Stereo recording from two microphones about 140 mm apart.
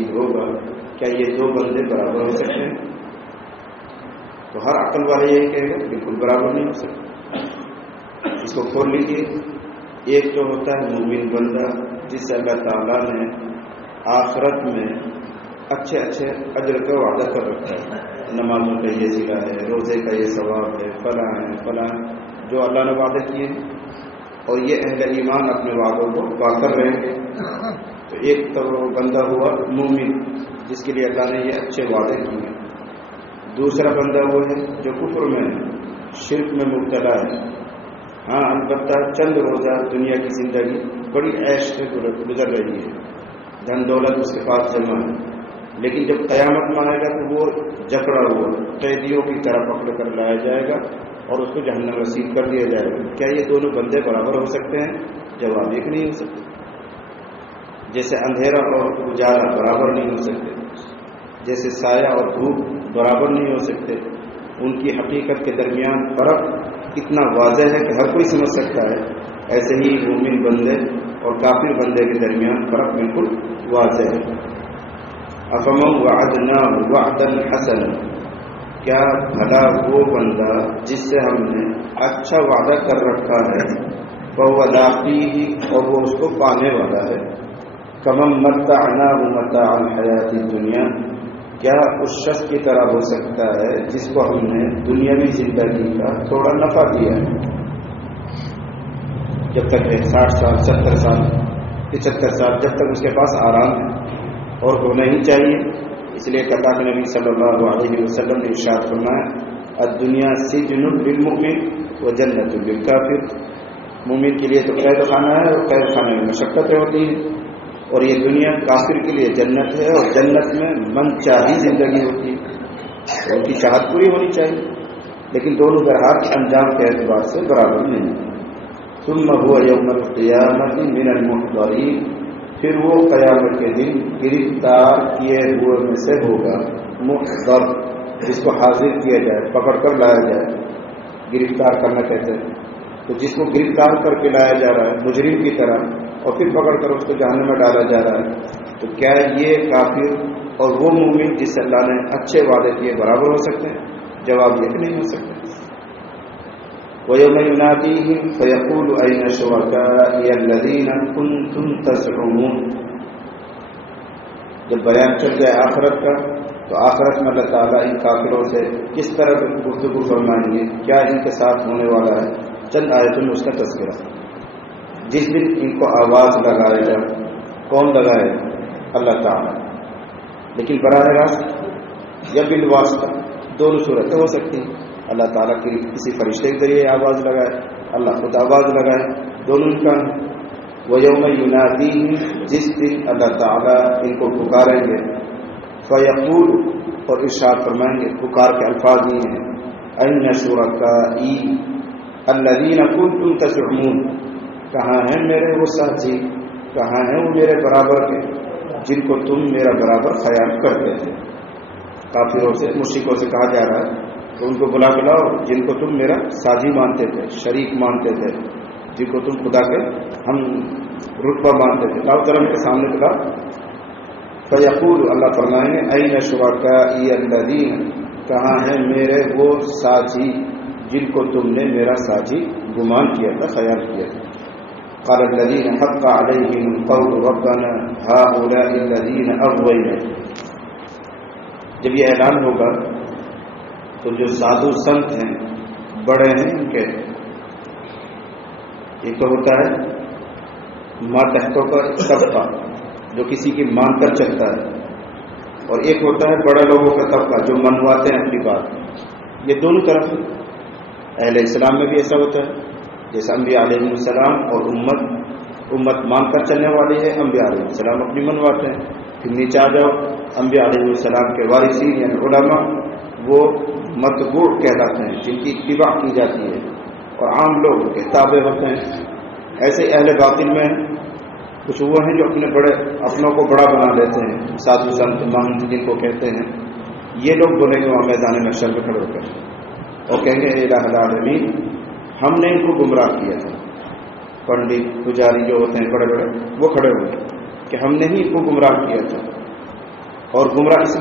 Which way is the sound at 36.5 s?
50° right (ahead or behind).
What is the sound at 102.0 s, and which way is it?
A man's voice, 45° right (ahead or behind).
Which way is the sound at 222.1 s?
50° right (ahead or behind).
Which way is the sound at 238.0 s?
45° right (ahead or behind).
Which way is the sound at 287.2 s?
50° right (ahead or behind).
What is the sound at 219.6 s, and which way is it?
A man's voice, centre (ahead or behind).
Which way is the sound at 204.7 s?
45° right (ahead or behind).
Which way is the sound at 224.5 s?
45° right (ahead or behind).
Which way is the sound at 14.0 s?
50° right (ahead or behind).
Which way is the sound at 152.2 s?
50° right (ahead or behind).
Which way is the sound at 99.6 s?
Centre (ahead or behind).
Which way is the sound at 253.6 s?
Centre (ahead or behind).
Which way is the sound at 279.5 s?
50° right (ahead or behind).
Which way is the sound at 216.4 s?
55° right (ahead or behind).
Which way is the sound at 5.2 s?
Centre (ahead or behind).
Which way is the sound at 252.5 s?
Centre (ahead or behind).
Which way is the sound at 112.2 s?
Centre (ahead or behind).